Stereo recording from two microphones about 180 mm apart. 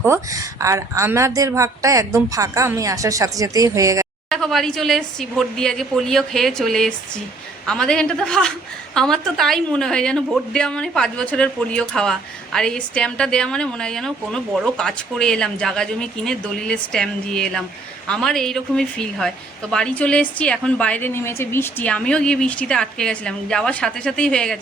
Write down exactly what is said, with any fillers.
দেখো। আর আমাদের ভাগটা একদম ফাঁকা, আমি আসার সাথে সাথেই হয়ে গেছে। দেখো বাড়ি চলে এসেছি, ভোট দিয়ে আজকে পোলিও খেয়ে চলে এসেছি। আমাদের এখানটা তো আমার তো তাই মনে হয় যেন ভোট দেওয়া মানে পাঁচ বছরের পোলিও খাওয়া, আর এই স্ট্যাম্পটা দেওয়া মানে মনে হয় যেন কোনো বড় কাজ করে এলাম, জায়গা জমি কিনে দলিলের স্ট্যাম্প দিয়ে এলাম, আমার এইরকমই ফিল হয়। তো বাড়ি চলে এসেছি, এখন বাইরে নেমেছে বৃষ্টি, আমিও গিয়ে বৃষ্টিতে আটকে গেছিলাম, যাওয়ার সাথে সাথেই হয়ে গেছে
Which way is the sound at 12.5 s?
5° left (ahead or behind).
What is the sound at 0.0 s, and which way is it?
A woman's voice, 15° right (ahead or behind).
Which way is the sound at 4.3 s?
Centre (ahead or behind).